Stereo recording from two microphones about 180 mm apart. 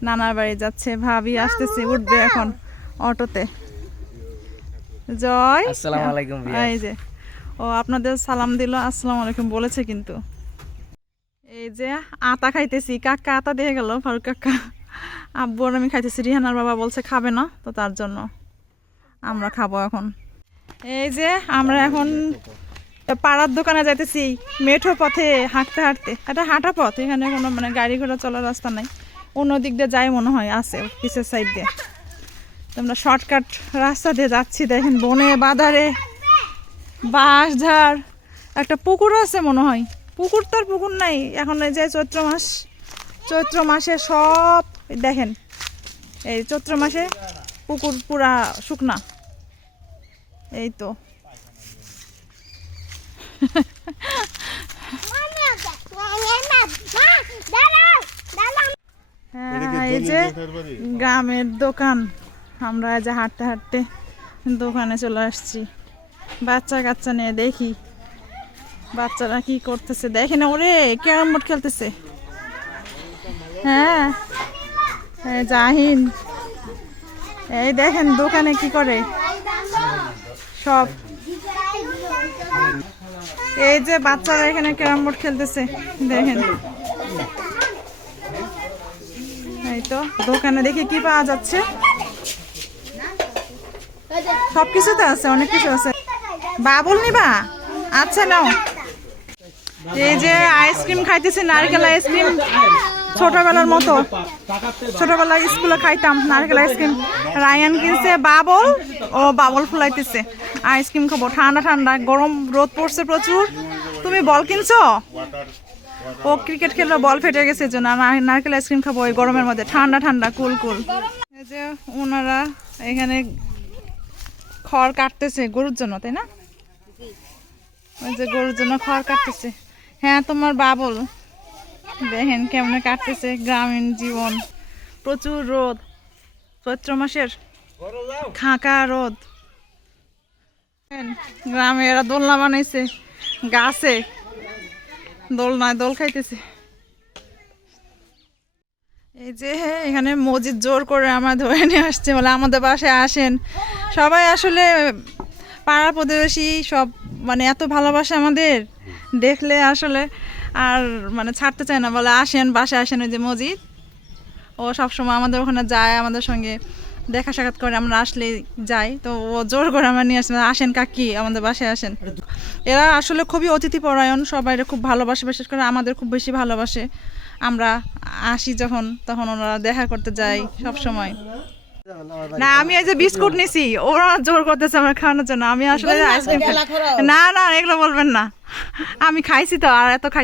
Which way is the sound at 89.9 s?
10° left (ahead or behind).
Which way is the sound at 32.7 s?
10° left (ahead or behind).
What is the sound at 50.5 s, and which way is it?
Speech, 15° left (ahead or behind).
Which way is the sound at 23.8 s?
10° left (ahead or behind).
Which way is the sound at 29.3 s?
Centre (ahead or behind).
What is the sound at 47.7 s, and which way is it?
Speech, 25° right (ahead or behind).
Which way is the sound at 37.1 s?
5° left (ahead or behind).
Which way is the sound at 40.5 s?
10° left (ahead or behind).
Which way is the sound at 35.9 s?
45° right (ahead or behind).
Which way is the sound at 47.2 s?
40° right (ahead or behind).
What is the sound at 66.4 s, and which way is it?
Speech, 30° left (ahead or behind).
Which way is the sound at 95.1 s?
20° left (ahead or behind).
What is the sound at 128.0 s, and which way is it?
Speech, centre (ahead or behind).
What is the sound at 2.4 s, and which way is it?
Speech, 15° left (ahead or behind).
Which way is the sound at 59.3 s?
15° left (ahead or behind).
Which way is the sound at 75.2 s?
20° left (ahead or behind).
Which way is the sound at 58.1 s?
20° left (ahead or behind).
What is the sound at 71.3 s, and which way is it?
Speech, 25° left (ahead or behind).